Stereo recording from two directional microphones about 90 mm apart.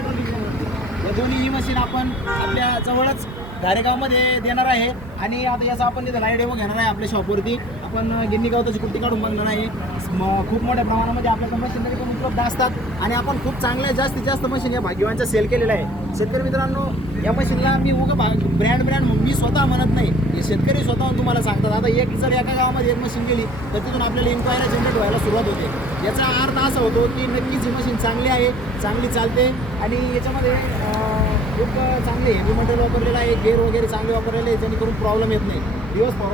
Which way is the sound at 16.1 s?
40° right (ahead or behind).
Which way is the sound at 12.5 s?
40° left (ahead or behind).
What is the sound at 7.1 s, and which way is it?
Speech, 75° left (ahead or behind).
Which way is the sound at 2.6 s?
90° left.